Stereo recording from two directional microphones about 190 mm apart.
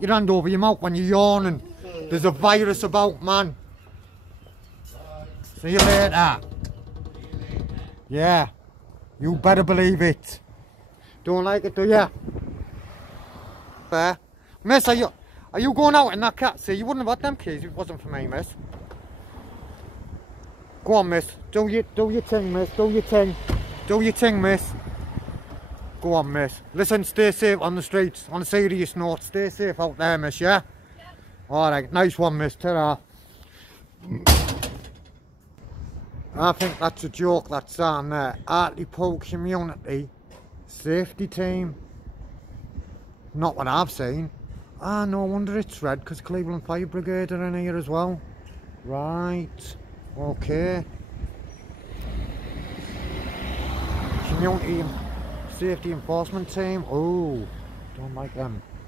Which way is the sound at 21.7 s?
10° left (ahead or behind).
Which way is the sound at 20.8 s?
10° right (ahead or behind).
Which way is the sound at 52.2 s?
50° left (ahead or behind).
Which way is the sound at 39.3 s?
Centre (ahead or behind).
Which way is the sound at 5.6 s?
10° right (ahead or behind).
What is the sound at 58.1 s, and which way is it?
Speech, 5° left (ahead or behind).